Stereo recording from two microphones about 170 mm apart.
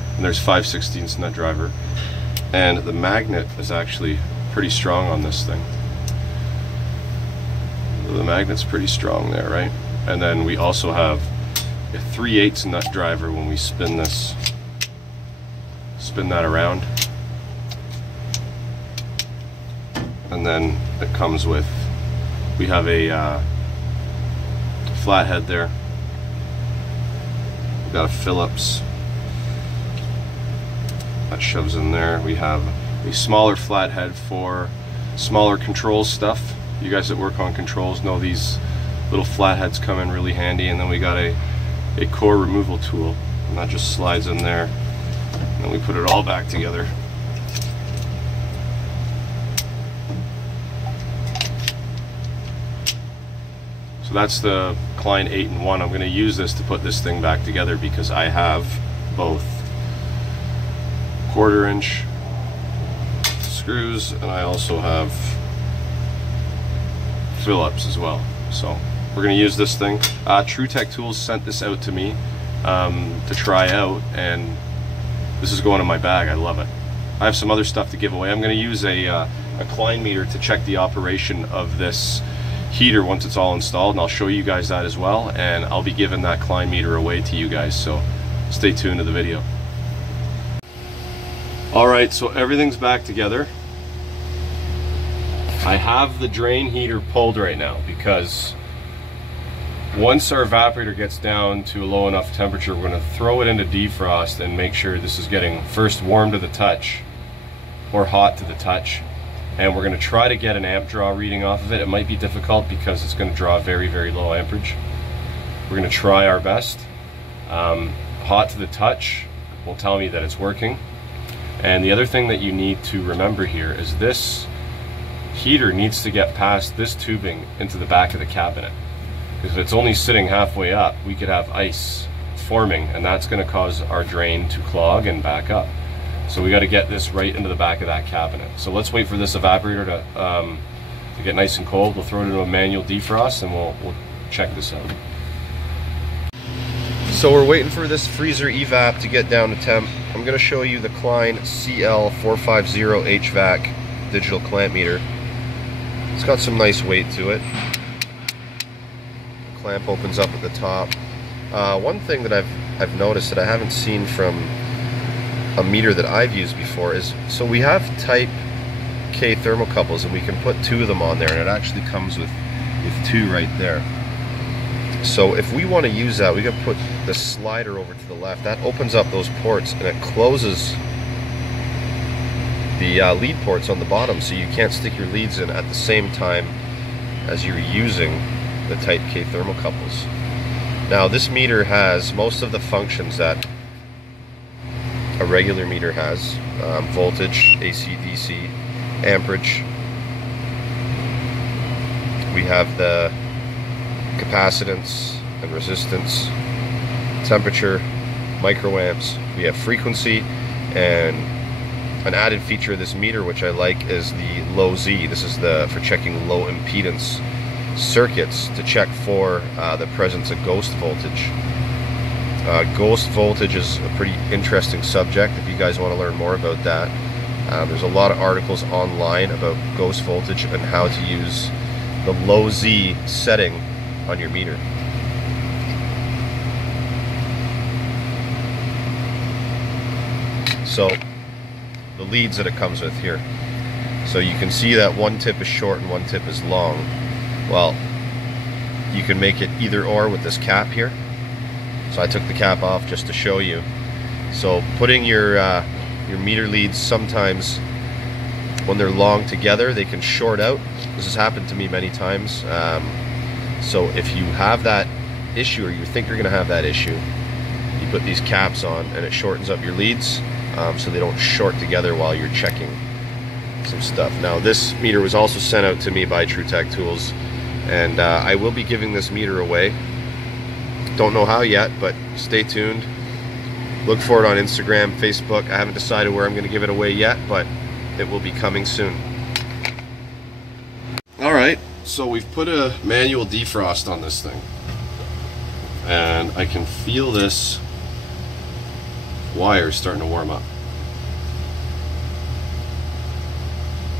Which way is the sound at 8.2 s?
Centre (ahead or behind).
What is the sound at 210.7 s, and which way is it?
Speech, centre (ahead or behind).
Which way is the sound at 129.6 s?
20° right (ahead or behind).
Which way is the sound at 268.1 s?
Centre (ahead or behind).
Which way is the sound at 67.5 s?
Centre (ahead or behind).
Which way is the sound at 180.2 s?
Centre (ahead or behind).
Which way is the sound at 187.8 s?
5° right (ahead or behind).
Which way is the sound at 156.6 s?
5° right (ahead or behind).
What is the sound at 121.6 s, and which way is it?
Speech, 20° right (ahead or behind).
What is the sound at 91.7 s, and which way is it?
Speech, 10° left (ahead or behind).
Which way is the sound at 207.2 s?
5° right (ahead or behind).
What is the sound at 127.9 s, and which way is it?
Speech, 20° right (ahead or behind).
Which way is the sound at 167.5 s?
5° right (ahead or behind).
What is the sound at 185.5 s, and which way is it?
Speech, 5° right (ahead or behind).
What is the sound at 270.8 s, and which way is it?
Speech, centre (ahead or behind).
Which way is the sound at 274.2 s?
Centre (ahead or behind).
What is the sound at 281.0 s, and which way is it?
Speech, centre (ahead or behind).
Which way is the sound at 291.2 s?
Centre (ahead or behind).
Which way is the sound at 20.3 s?
Centre (ahead or behind).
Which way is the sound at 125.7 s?
20° right (ahead or behind).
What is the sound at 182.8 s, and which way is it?
Speech, 5° right (ahead or behind).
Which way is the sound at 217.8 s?
Centre (ahead or behind).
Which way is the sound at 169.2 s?
5° right (ahead or behind).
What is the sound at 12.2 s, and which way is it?
Speech, centre (ahead or behind).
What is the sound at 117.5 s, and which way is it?
Speech, 20° right (ahead or behind).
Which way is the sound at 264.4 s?
Centre (ahead or behind).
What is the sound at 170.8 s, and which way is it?
Speech, centre (ahead or behind).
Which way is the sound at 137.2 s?
25° right (ahead or behind).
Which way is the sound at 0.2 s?
Centre (ahead or behind).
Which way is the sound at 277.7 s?
Centre (ahead or behind).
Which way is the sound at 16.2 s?
Centre (ahead or behind).